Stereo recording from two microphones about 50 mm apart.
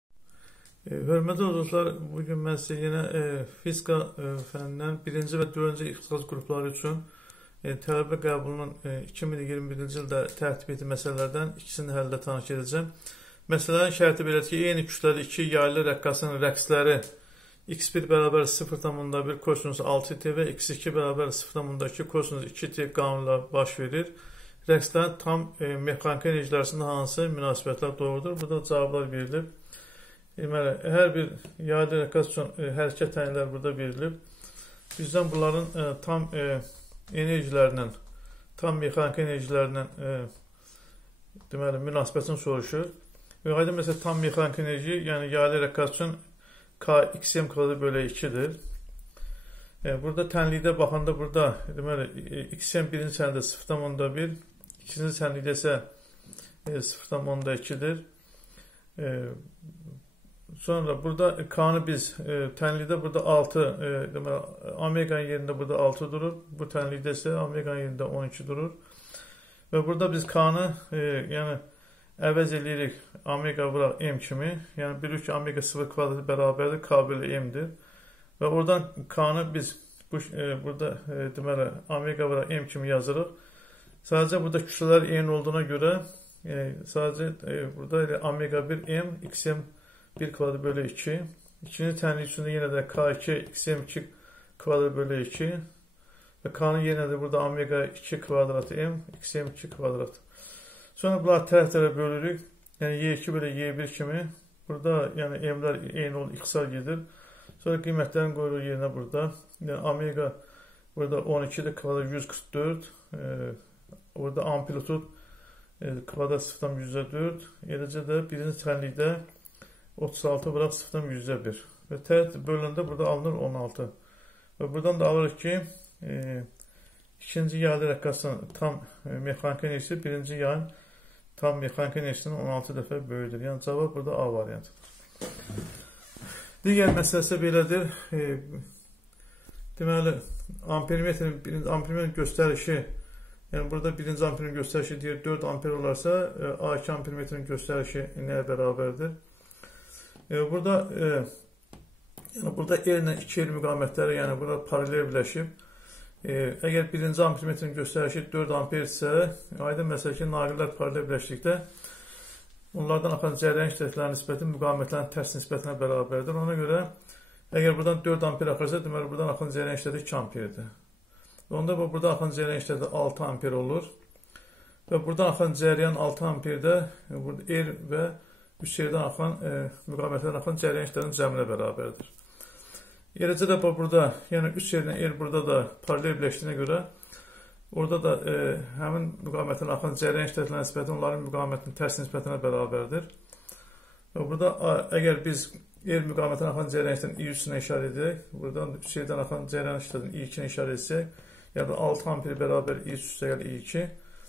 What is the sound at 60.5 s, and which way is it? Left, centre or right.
A man's voice, left.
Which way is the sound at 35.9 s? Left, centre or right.
Centre.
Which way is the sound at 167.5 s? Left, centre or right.
Left.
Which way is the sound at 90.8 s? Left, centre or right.
Left.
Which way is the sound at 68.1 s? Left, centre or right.
Centre.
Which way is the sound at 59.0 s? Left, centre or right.
Left.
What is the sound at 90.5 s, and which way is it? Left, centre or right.
Speech, left.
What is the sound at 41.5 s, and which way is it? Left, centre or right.
Speech, centre.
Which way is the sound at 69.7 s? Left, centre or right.
Left.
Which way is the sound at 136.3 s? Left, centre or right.
Left.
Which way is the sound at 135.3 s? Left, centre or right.
Left.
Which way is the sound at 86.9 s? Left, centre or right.
Left.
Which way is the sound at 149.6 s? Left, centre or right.
Left.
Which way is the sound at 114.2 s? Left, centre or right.
Left.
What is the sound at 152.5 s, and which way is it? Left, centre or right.
Speech, left.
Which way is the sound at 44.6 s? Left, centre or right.
Left.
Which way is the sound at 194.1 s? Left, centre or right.
Left.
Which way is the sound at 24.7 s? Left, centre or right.
Left.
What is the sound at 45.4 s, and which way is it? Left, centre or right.
A man's voice, left.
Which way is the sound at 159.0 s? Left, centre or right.
Left.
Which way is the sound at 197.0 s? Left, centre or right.
Left.